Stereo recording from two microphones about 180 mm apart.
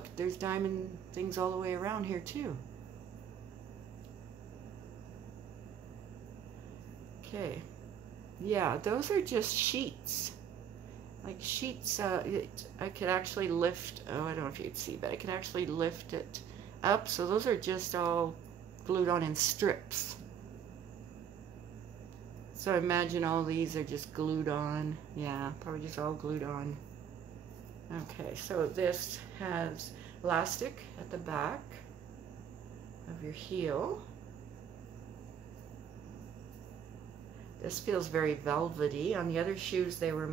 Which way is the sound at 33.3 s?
5° right (ahead or behind).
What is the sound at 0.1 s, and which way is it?
A woman's voice, 15° right (ahead or behind).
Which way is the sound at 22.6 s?
15° right (ahead or behind).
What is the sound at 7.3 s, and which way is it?
A woman's voice, 15° right (ahead or behind).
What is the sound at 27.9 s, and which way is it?
A woman's voice, 10° right (ahead or behind).